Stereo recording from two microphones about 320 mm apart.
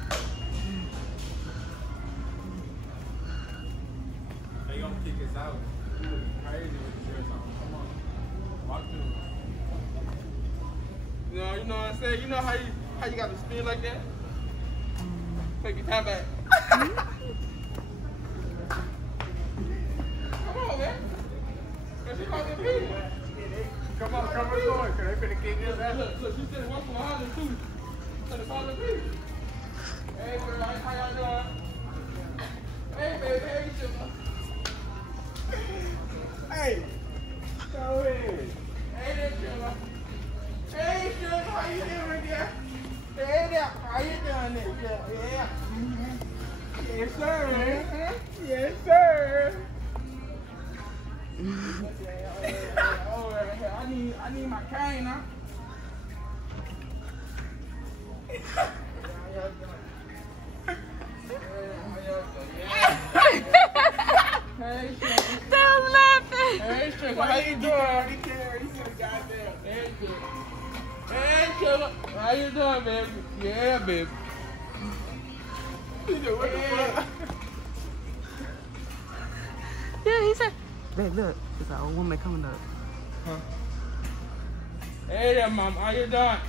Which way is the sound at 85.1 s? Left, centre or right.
Left.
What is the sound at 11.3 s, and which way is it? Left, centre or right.
A man's voice, centre.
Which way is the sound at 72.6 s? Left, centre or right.
Centre.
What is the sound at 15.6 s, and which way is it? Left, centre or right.
Hiccup, centre.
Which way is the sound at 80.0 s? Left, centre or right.
Centre.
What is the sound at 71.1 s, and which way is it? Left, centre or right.
Music, right.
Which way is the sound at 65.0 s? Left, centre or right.
Centre.